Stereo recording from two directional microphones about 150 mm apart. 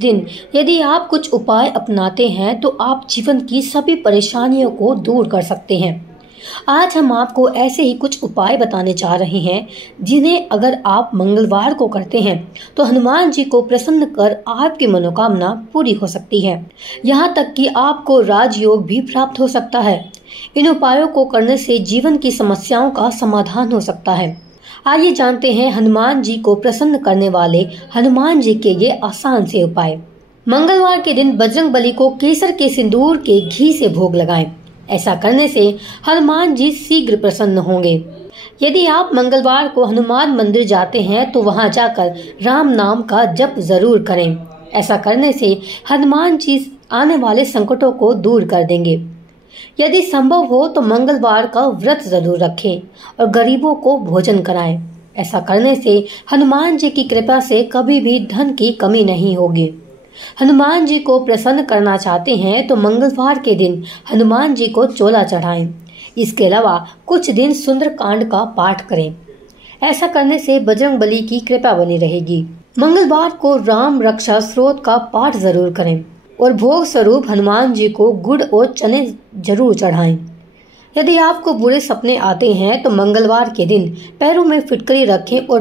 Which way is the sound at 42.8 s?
25° right (ahead or behind).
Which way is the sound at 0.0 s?
30° right (ahead or behind).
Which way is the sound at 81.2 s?
25° right (ahead or behind).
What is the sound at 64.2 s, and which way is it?
A woman's voice, 25° right (ahead or behind).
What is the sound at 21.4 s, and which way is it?
A woman's voice, 25° right (ahead or behind).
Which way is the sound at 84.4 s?
25° right (ahead or behind).